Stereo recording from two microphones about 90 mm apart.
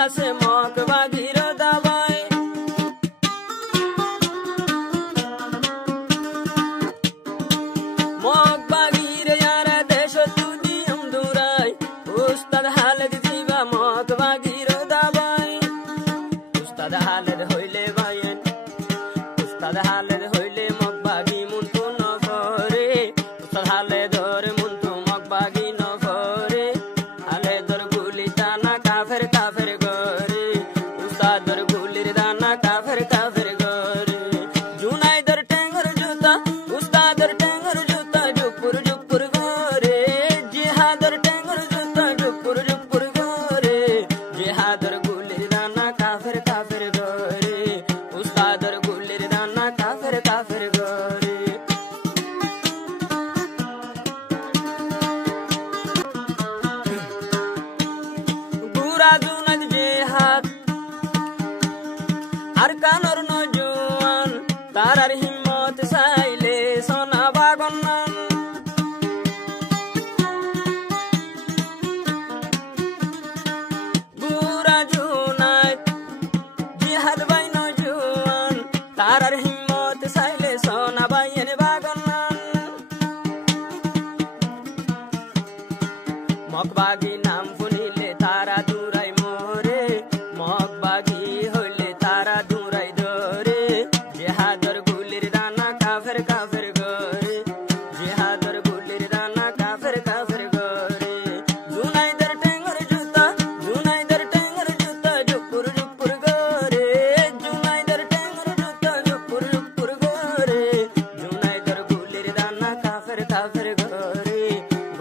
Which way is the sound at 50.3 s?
35° left (ahead or behind).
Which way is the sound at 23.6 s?
40° left (ahead or behind).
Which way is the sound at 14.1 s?
45° left (ahead or behind).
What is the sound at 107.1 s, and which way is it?
Music, 45° left (ahead or behind).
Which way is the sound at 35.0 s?
50° left (ahead or behind).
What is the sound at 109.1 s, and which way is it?
Music, 25° left (ahead or behind).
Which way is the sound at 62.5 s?
45° left (ahead or behind).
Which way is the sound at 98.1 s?
35° left (ahead or behind).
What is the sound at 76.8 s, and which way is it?
Music, 40° left (ahead or behind).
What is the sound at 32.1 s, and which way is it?
Music, 60° left (ahead or behind).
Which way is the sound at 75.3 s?
60° left (ahead or behind).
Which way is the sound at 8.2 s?
45° left (ahead or behind).